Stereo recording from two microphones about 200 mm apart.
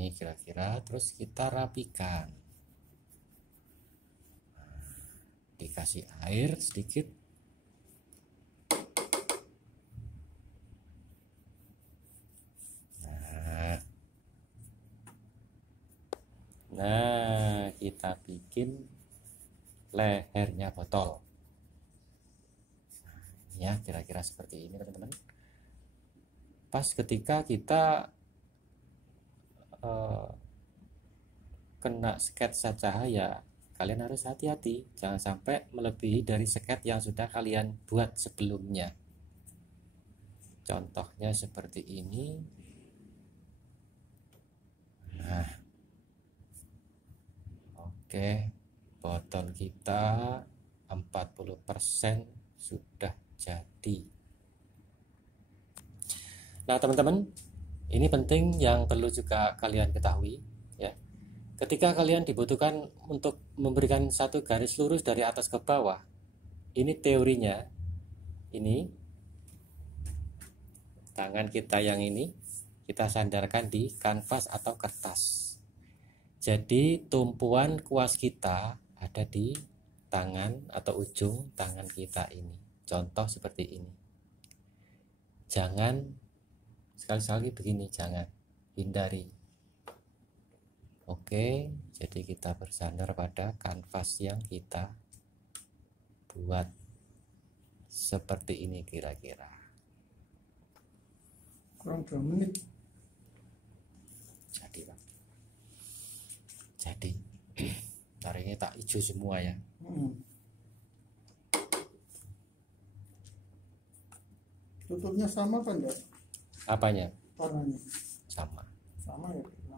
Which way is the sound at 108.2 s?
40° right (ahead or behind).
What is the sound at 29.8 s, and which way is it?
Speech, 30° right (ahead or behind).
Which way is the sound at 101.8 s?
25° left (ahead or behind).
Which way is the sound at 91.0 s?
30° right (ahead or behind).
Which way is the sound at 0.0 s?
35° right (ahead or behind).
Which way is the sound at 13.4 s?
35° right (ahead or behind).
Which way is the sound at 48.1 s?
30° right (ahead or behind).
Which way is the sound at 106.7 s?
40° right (ahead or behind).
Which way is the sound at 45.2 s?
30° right (ahead or behind).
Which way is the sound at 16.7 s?
30° right (ahead or behind).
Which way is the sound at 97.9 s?
30° right (ahead or behind).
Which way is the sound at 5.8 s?
35° right (ahead or behind).